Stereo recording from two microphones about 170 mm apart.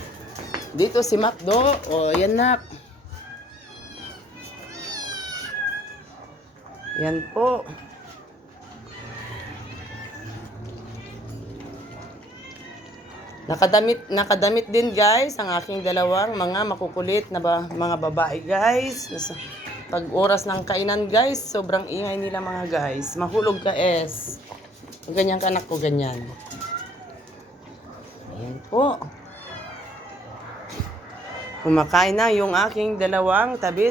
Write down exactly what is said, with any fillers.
Dito si Macdo. O, yan nak. Yan po. Nakadamit, nakadamit din guys ang aking dalawang mga makukulit na ba, mga babae guys. Pag oras ng kainan guys, sobrang ingay nila mga guys. Mahulog ka es. Ganyan ka anak ko, ganyan. Ayan po. Kumakain na yung aking dalawang tabis.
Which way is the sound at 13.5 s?
20° left (ahead or behind).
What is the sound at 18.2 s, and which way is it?
Speech, centre (ahead or behind).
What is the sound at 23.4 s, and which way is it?
Speech, 25° left (ahead or behind).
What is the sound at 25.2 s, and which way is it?
Speech, 45° left (ahead or behind).